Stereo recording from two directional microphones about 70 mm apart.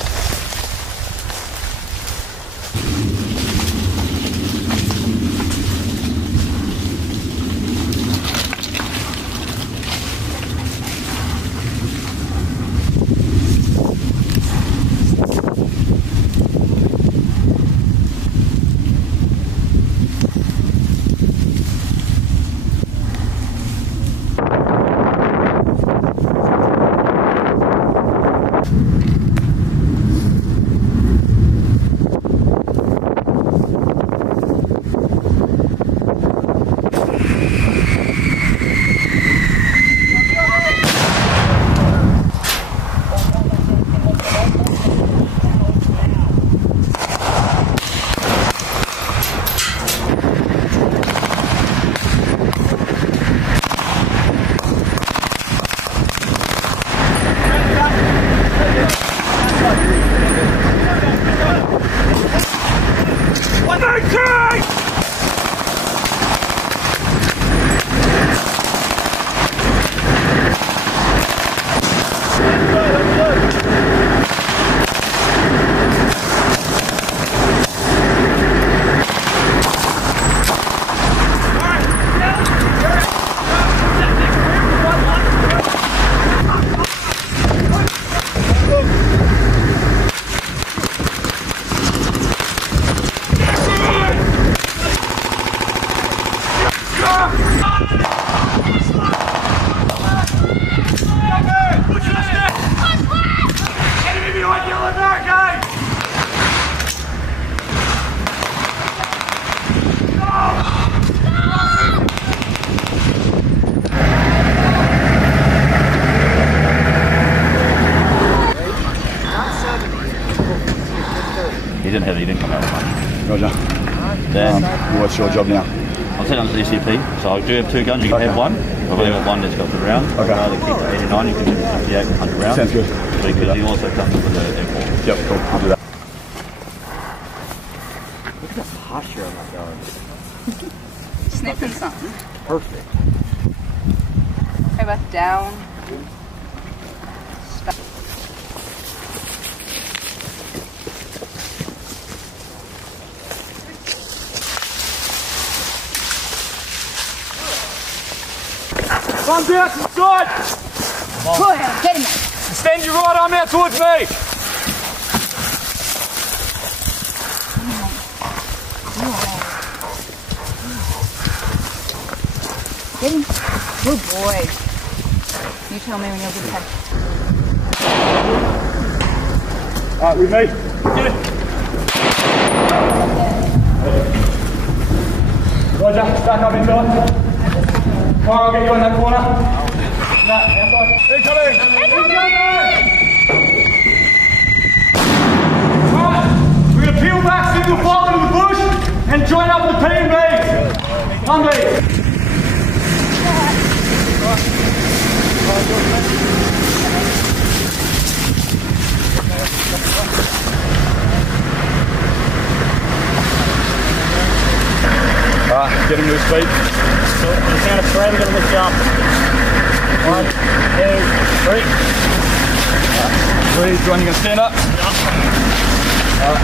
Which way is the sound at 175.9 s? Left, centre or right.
Centre.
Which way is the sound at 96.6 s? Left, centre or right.
Centre.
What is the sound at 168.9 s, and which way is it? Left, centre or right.
Wild animals, centre.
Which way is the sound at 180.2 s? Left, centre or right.
Centre.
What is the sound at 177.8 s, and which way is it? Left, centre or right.
Whip, centre.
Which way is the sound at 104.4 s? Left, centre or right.
Centre.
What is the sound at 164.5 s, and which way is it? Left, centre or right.
Clip-clop, centre.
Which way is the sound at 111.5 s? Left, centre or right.
Centre.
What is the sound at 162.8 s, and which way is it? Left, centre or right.
Speech, centre.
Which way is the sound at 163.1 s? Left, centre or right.
Centre.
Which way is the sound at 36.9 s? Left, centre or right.
Centre.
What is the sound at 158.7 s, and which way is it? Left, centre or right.
Dog, centre.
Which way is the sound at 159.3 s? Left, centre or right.
Centre.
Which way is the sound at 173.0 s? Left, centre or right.
Centre.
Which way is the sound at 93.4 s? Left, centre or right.
Centre.